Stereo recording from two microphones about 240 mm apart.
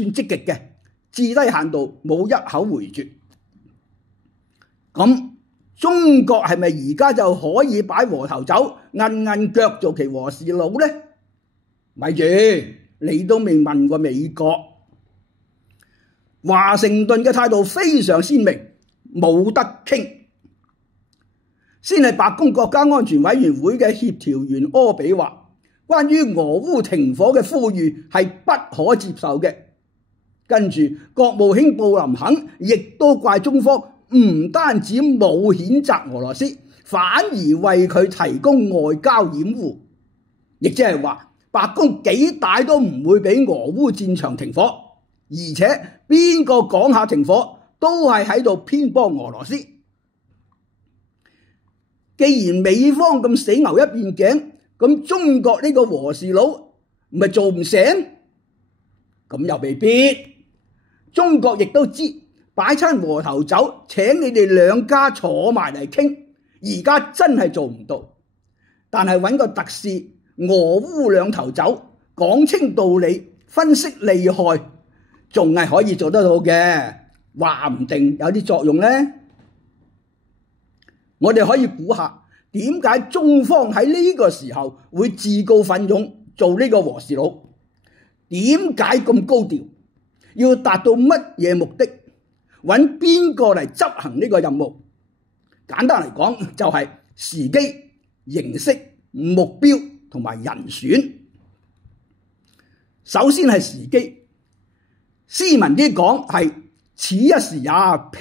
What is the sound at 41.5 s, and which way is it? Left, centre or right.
A man's voice, centre.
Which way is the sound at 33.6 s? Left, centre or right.
Centre.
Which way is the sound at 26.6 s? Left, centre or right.
Centre.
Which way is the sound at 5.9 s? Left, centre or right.
Centre.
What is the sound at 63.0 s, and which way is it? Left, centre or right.
Speech, centre.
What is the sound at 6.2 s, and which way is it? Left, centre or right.
Speech, centre.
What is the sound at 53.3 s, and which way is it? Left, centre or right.
Speech, centre.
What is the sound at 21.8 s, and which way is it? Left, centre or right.
A man's voice, centre.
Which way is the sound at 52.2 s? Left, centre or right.
Centre.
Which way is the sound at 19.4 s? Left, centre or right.
Centre.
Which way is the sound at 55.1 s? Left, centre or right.
Centre.